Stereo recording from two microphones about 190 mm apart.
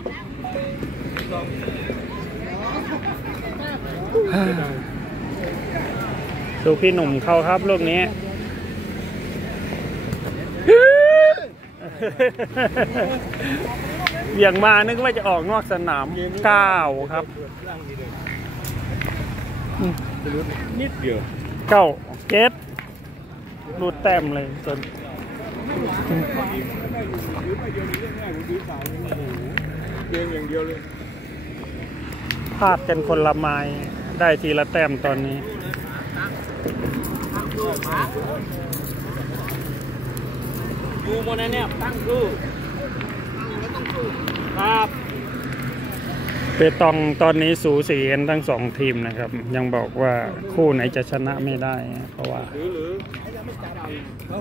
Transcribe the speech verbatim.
ดูพี่หนุ่มเขาครับลูกนี้เบี่ยงมานึกว่าจะออกนอกสนามเก้าครับนิดเดียวเก้าเกตรูดแต้มเลยจนพลาดกันคนละไม้ได้ทีละแต้มตอนนี้ดูบนนั้นเนี่ยตั้งสู้ครับเปตองตอนนี้สูสีกันทั้งสองทีมนะครับยังบอกว่าคู่ไหนจะชนะไม่ได้เพราะว่า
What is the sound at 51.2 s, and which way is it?
Speech, 15° right (ahead or behind).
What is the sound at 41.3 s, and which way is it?
Speech, centre (ahead or behind).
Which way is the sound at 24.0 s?
30° left (ahead or behind).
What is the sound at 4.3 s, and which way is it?
Speech, 5° right (ahead or behind).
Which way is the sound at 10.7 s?
5° left (ahead or behind).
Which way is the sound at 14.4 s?
5° left (ahead or behind).